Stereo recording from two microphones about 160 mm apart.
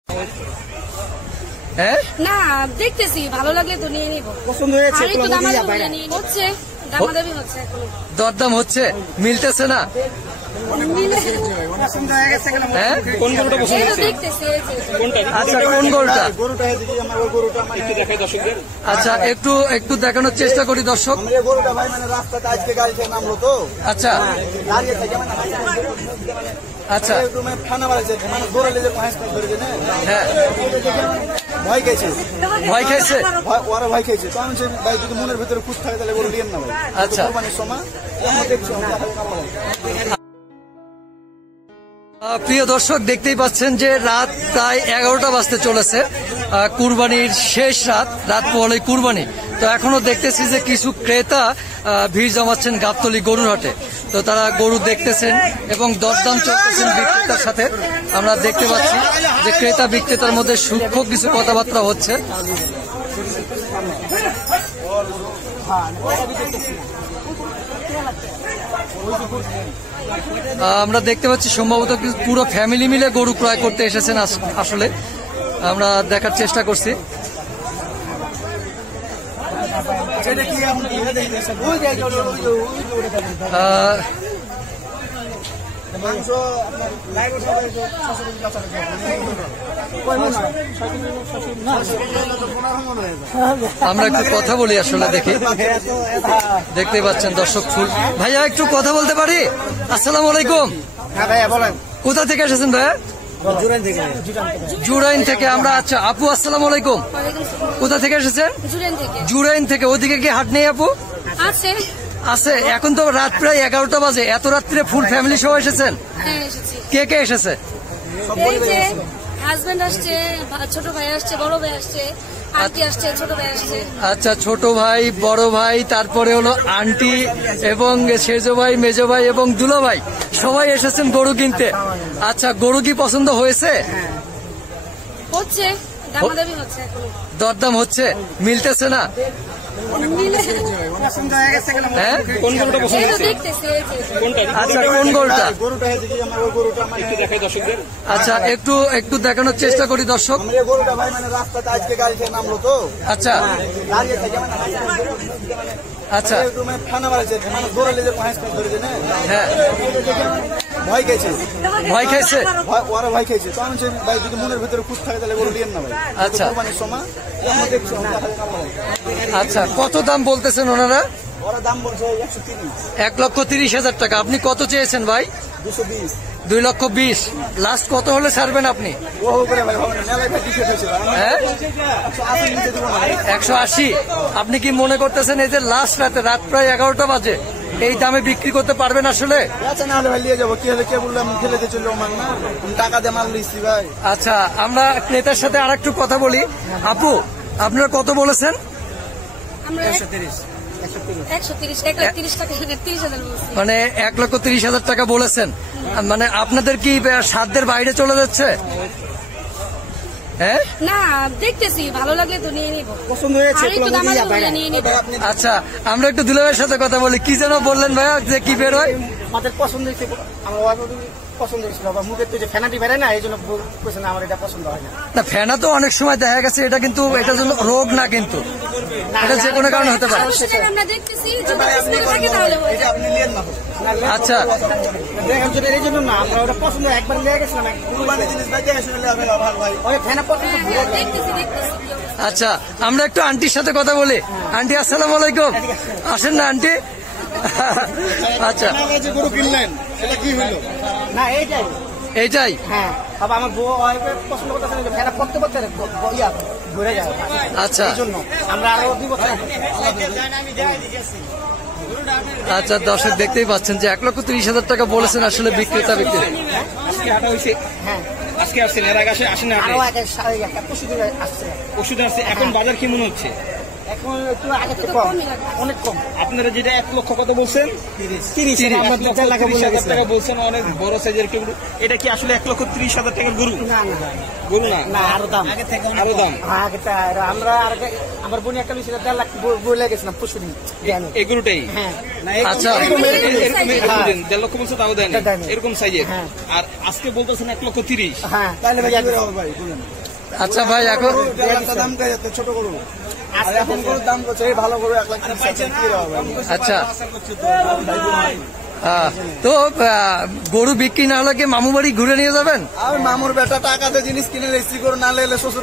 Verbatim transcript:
হ্যাঁ না দেখতেছি ভালো লাগলে তো নিয়ে নিব। পছন্দ হয়েছে হচ্ছে দামাদামি হচ্ছে দরদাম হচ্ছে মিলতেছে না কোন গরুটা পছন্দ হয়েছে আচ্ছা কোন গরুটা আচ্ছা একটু একটু দেখানোর চেষ্টা করি দর্শক। আচ্ছা আচ্ছা হ্যাঁ ভয় খাইছে ভয় খাইছে ওরা ভয় খাইছে তো আমি ভাই যদি মনের ভিতরে খুশ থাকে তাহলে গরু দিয়েন না ভাই। আচ্ছা সময় দেখছি প্রিয় দর্শক দেখতেই পাচ্ছেন যে রাত প্রায় এগারোটা বাজতে চলেছে, কুরবানির শেষ রাত, রাত পরে কুরবানি। তো এখনো দেখতেছি যে কিছু ক্রেতা ভিড় জমাচ্ছেন গাবতলী গরুর হাটে। তো তারা গরু দেখতেছেন এবং দরদাম চলতেছেন বিক্রেতার সাথে। আমরা দেখতে পাচ্ছি যে ক্রেতা বিক্রেতার মধ্যে সূক্ষ্ম কিছু কথাবার্তা হচ্ছে। আমরা দেখতে পাচ্ছি সম্ভবত পুরো ফ্যামিলি মিলে গরু ক্রয় করতে এসেছেন। আসলে আমরা দেখার চেষ্টা করছি। আমরা একটু কথা বলি আসলে দেখি। দেখতে পাচ্ছেন দর্শক ফুল ভাইয়া একটু কথা বলতে পারি? আসসালামু আলাইকুম। হ্যাঁ ভাইয়া বলেন। কোথা থেকে এসেছেন ভাইয়া? জুরাইন থেকে। আমরা আচ্ছা আপু আসসালামু আলাইকুম। কোথা থেকে এসেছেন? জুরাইন থেকে। ওদিকে কি হাট নেই আপু? আছে আছে। এখন তো রাত প্রায় এগারোটা বাজে, এত রাত্রে ফুল ফ্যামিলি সহ এসেছেন? কে কে এসেছে? হাজবেন্ড আসছে, ছোট ভাই আসছে, বড় ভাই আসছে, আন্টি আসছে, ছোট ভাই আসছে। আচ্ছা ছোট ভাই, বড় ভাই, তারপরে হলো আন্টি এবং সেজো ভাই, মেজো ভাই এবং দুলো ভাই সবাই এসেছেন গরু কিনতে। আচ্ছা গরু কি পছন্দ হয়েছে? হচ্ছে দামাদামি হচ্ছে, দরদাম হচ্ছে, মিলতেছে না? আচ্ছা কোন গরুটা? আচ্ছা একটু একটু দেখানোর চেষ্টা করি দর্শক। আচ্ছা আচ্ছা হ্যাঁ ভয় খাইছে ভয় খাইছে ওরা ভয় খাইছে তো আমি ভাই যদি মনের ভিতরে খুশ থাকে তাহলে গরু দিয়েন না ভাই। আচ্ছা সময় আচ্ছা কত দাম বলতেছেন ওনারা? ওরা দাম বলছে একশো তিরিশ এক লক্ষ তিরিশ হাজার টাকা। আপনি কত চেয়েছেন ভাই? দুই লক্ষ বিশ। লাস্ট কত হলে ছাড়বেন আপনি? একশো আশি। আপনি কি মনে করতেছেন এই যে লাস্ট রাতে, রাত প্রায় এগারোটা বাজে, এই দামে বিক্রি করতে পারবেন আসলে? আচ্ছা, আমরা ক্রেতার সাথে আর একটু কথা বলি। আপু, আপনারা কত বলেছেন? মানে এক লক্ষ তিরিশ হাজার টাকা বলেছেন। মানে আপনাদের কি সাধ্যের বাইরে চলে যাচ্ছে? হ্যাঁ, না দেখতেছি, ভালো লাগলে তো নিয়ে নিব। পছন্দ হয়েছে? আচ্ছা, আমরা একটু দুলাভাইয়ের সাথে কথা বলি। কি যেন বললেন ভাইয়া, যে কি বের হয়? আমাদের পছন্দ হয়েছে, আমার পছন্দ হয়েছিল। মুখের তো যে ফেনাটি বেড়ে না, এই জন্য বলছেন আমার এটা পছন্দ হয় না। না, ফেনা তো অনেক সময় দেখা গেছে এটা কিন্তু এটার জন্য রোগ না, কিন্তু এটা যে কোনো কারণে হতে পারে। আচ্ছা, এই জন্য না, আমরা ওটা পছন্দ একবার নিয়ে গেছিলাম। আচ্ছা, আমরা একটু আন্টির সাথে কথা বলি। আন্টি, আসসালামু আলাইকুম। আসেন না আন্টি। আচ্ছা, গরু কিনলেন, সেটা কি হলো? না, এইটাই এইটাই হ্যাঁ, আমার বউ পছন্দ করতেছেন, ফেরা করতে করতে ঘুরে যায়। আচ্ছা, এই জন্য আমরা আরো দুই বছর। আচ্ছা, দর্শক দেখতেই পাচ্ছেন যে এক লক্ষ তিরিশ হাজার টাকা বলেছেন আসলে বিক্রেতা বিক্রি। হ্যাঁ, আজকে আসছেন, এর আগে আসেন না? ওষুধ আছে। এখন বাজার কি মনে হচ্ছে? এখন একটু আগে থেকে কম, অনেক কম। আপনারা যেটা এক লক্ষ কত বলছেন? তিরিশ হাজার টাকা বলছেন, অনেক বড় সাইজের গরু। এটা কি আসলে এক লক্ষ তিরিশ হাজার টাকার গরু? না না, গরু না, না আরো দাম, আরো দাম। আমরা আমার বোন একটা বিষয় দেড় লাখ বলে গেছিলাম পরশুদিন, এই গরুটাই। আচ্ছা, দেড় লক্ষ বলছে, তাও দেন এরকম সাইজের। আর আজকে বলতেছেন এক লক্ষ তিরিশ। হ্যাঁ, তাহলে ভাই বলেন। আচ্ছা ভাই, এখন দাম ছোট গরু, দাম করছে ভালো গরু এক লাখ। আচ্ছা, তো গরু বিক্রি না হলে কি মামু বাড়ি ঘুরে নিয়ে যাবেন? মামুর বেটা টাকাতে জিনিস কিনে রেজিস্ট্রি করে না, লেলে শ্বশুর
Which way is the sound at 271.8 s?
90° left.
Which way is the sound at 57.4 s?
Centre (ahead or behind).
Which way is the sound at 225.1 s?
5° left (ahead or behind).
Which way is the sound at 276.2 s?
90° left.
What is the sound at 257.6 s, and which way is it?
Speech, centre (ahead or behind).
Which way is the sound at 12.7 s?
5° left (ahead or behind).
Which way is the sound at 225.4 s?
10° left (ahead or behind).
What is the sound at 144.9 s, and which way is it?
A man's voice, 5° left (ahead or behind).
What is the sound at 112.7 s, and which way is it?
A man's voice, centre (ahead or behind).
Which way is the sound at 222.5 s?
Centre (ahead or behind).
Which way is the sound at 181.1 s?
Centre (ahead or behind).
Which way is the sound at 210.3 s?
10° left (ahead or behind).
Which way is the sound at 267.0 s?
90° left.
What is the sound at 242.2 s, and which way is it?
Speech, centre (ahead or behind).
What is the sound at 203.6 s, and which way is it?
Speech, 10° left (ahead or behind).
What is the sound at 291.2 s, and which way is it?
Speech, 90° left.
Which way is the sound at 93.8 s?
5° right (ahead or behind).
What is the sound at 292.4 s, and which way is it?
Speech, centre (ahead or behind).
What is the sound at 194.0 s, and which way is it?
A man's voice, 15° left (ahead or behind).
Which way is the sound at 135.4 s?
Centre (ahead or behind).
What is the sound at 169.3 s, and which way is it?
Speech, 5° left (ahead or behind).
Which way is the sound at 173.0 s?
Centre (ahead or behind).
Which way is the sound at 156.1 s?
10° left (ahead or behind).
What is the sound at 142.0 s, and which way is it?
A man's voice, 5° left (ahead or behind).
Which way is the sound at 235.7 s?
40° right (ahead or behind).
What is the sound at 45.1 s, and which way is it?
A man's voice, centre (ahead or behind).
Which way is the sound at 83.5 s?
5° left (ahead or behind).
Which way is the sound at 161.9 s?
Centre (ahead or behind).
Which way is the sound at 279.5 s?
90° left.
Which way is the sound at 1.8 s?
5° left (ahead or behind).